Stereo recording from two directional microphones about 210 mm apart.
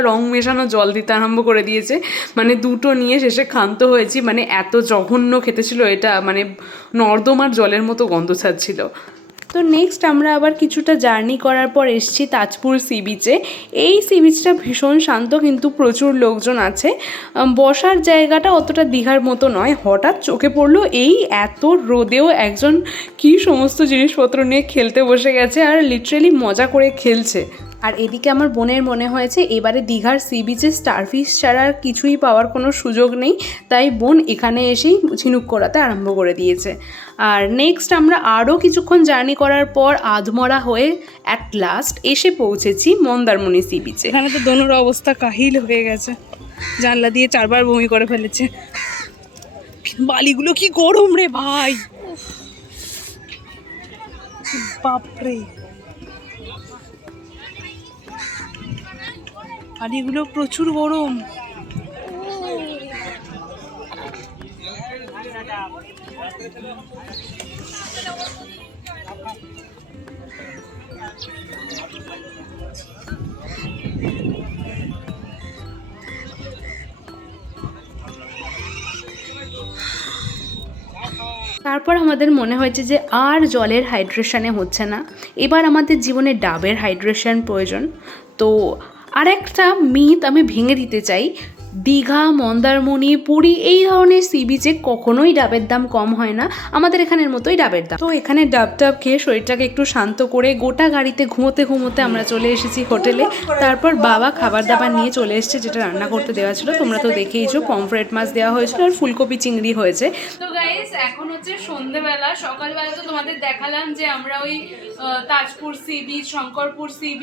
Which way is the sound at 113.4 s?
20° left (ahead or behind).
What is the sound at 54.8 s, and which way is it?
Speech, 25° left (ahead or behind).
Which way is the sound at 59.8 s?
Centre (ahead or behind).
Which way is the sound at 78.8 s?
35° left (ahead or behind).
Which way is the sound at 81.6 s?
10° left (ahead or behind).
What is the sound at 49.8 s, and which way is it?
Speech, 45° left (ahead or behind).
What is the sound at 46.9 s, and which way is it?
Speech, 50° left (ahead or behind).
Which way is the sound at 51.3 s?
5° left (ahead or behind).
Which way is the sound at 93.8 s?
5° left (ahead or behind).